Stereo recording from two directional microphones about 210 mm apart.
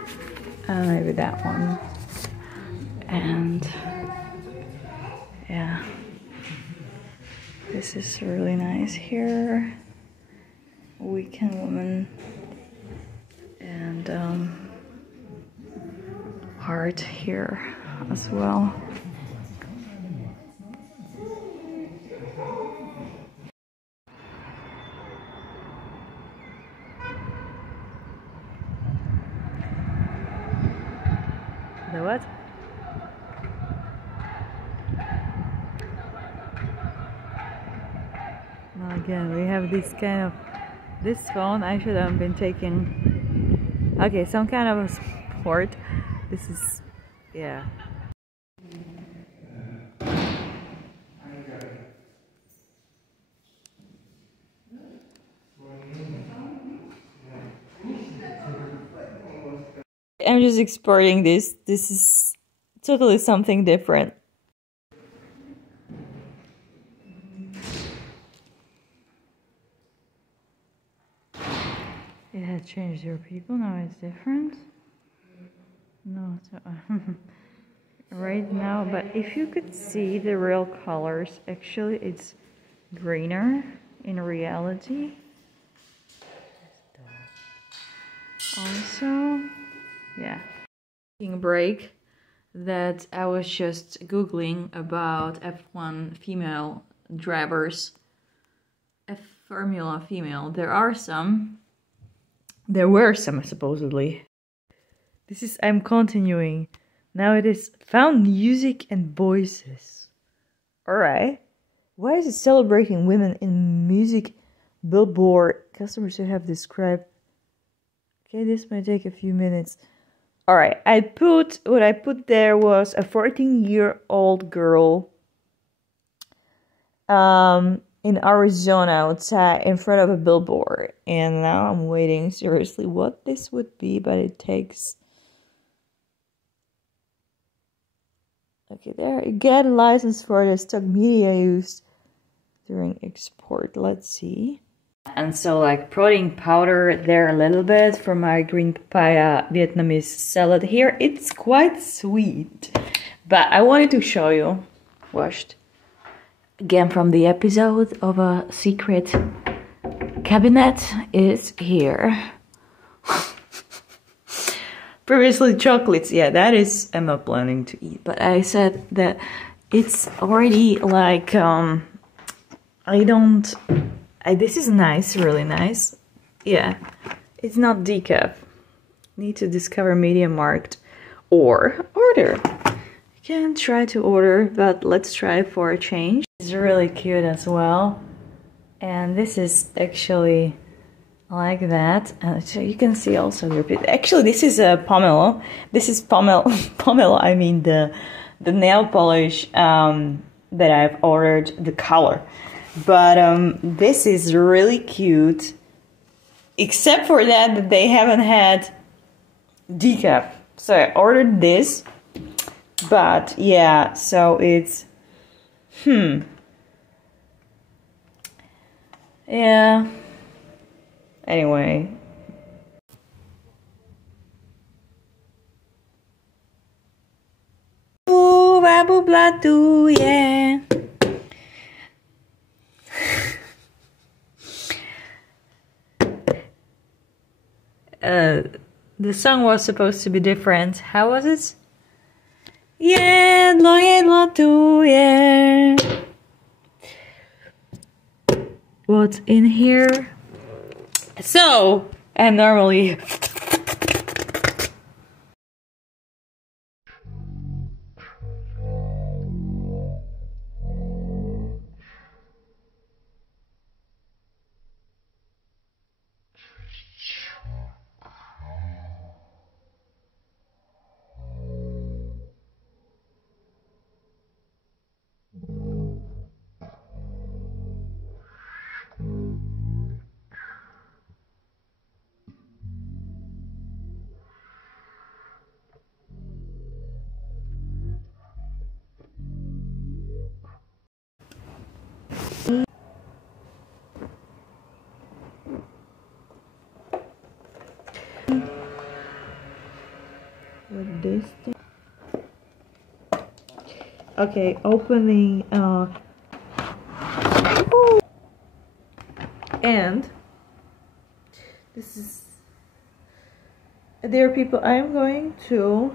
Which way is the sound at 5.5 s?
10° left (ahead or behind).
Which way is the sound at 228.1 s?
10° left (ahead or behind).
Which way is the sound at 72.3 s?
5° right (ahead or behind).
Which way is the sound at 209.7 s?
10° left (ahead or behind).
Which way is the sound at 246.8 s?
Centre (ahead or behind).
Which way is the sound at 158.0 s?
Centre (ahead or behind).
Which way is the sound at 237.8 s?
10° left (ahead or behind).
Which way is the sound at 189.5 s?
20° left (ahead or behind).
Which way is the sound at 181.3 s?
5° left (ahead or behind).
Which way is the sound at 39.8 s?
10° right (ahead or behind).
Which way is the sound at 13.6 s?
Centre (ahead or behind).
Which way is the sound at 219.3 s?
10° left (ahead or behind).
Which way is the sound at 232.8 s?
5° left (ahead or behind).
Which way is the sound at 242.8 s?
5° left (ahead or behind).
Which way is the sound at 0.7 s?
15° left (ahead or behind).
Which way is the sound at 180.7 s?
5° left (ahead or behind).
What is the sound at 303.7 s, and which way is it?
Speech, 30° left (ahead or behind).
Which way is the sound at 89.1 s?
Centre (ahead or behind).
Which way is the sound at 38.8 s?
10° right (ahead or behind).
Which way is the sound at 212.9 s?
15° left (ahead or behind).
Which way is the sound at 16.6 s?
Centre (ahead or behind).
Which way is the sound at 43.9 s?
10° right (ahead or behind).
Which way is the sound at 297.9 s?
15° left (ahead or behind).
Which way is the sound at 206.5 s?
20° left (ahead or behind).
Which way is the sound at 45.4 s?
10° right (ahead or behind).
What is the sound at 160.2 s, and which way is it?
Speech, 5° right (ahead or behind).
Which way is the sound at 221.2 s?
5° left (ahead or behind).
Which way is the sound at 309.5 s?
20° left (ahead or behind).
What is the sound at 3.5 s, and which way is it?
Speech, 5° right (ahead or behind).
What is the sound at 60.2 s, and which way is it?
Speech, 30° left (ahead or behind).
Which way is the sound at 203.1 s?
10° left (ahead or behind).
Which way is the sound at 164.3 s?
5° left (ahead or behind).